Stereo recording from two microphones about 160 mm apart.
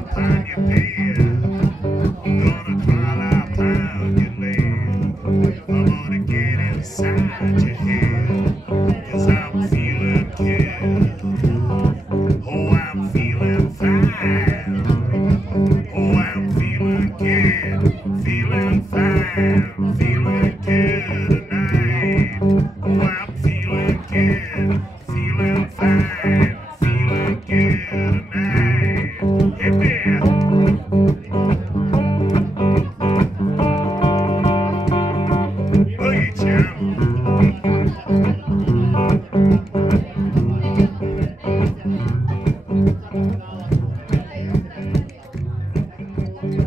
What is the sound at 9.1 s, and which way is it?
Music, 20° left (ahead or behind).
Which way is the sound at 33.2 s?
40° left (ahead or behind).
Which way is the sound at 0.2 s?
20° left (ahead or behind).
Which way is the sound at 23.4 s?
20° left (ahead or behind).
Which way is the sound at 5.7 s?
20° left (ahead or behind).